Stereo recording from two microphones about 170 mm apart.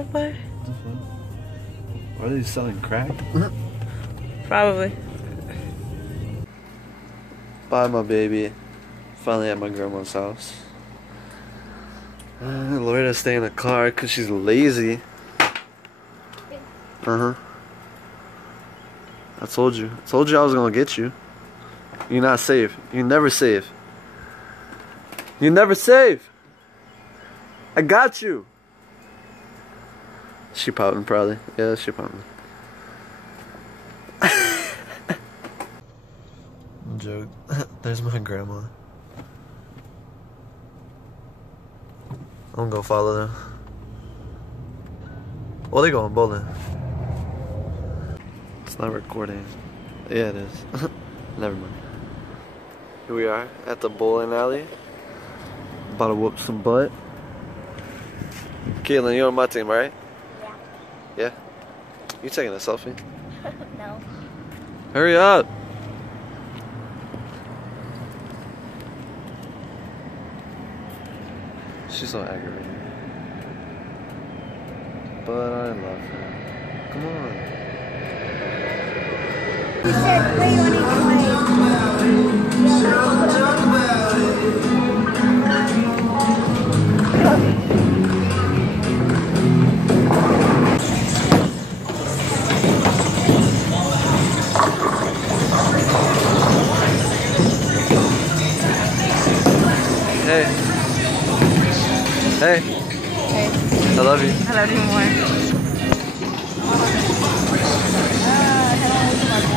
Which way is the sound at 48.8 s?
5° right (ahead or behind).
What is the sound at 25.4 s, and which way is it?
Speech, 20° right (ahead or behind).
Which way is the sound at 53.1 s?
10° right (ahead or behind).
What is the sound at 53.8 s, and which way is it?
Speech, 10° left (ahead or behind).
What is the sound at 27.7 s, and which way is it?
Speech, 15° right (ahead or behind).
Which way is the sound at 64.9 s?
5° left (ahead or behind).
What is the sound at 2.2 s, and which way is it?
Speech, 60° right (ahead or behind).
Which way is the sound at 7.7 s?
5° left (ahead or behind).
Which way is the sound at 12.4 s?
15° right (ahead or behind).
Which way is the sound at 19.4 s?
Centre (ahead or behind).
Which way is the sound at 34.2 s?
Centre (ahead or behind).